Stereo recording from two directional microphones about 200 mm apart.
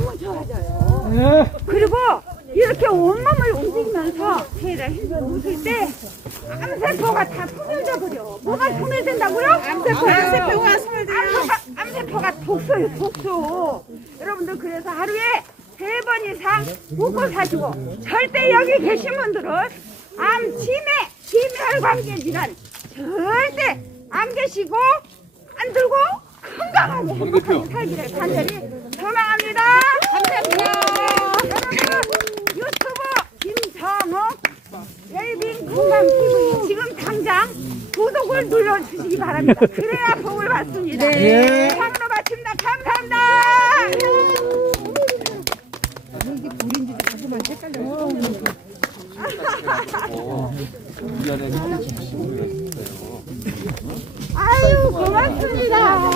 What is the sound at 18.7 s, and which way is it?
A child's voice, 10° right (ahead or behind).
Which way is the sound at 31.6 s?
60° right (ahead or behind).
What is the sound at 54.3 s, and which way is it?
Speech, 20° right (ahead or behind).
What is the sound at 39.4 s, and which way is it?
Speech, 10° left (ahead or behind).